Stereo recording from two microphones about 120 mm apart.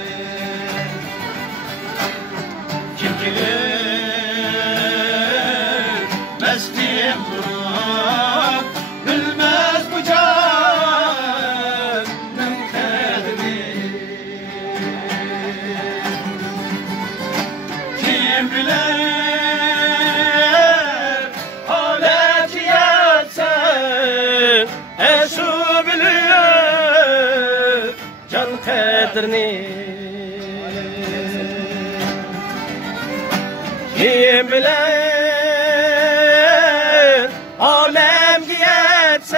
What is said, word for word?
Kim bilir mestim durak, bilmez bu canın kadrini. Kim bilir halet yetse, eşu bilir can kadrini. Kim bilir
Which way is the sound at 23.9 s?
15° left (ahead or behind).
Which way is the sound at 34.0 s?
20° left (ahead or behind).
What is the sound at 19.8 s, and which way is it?
Music, 15° left (ahead or behind).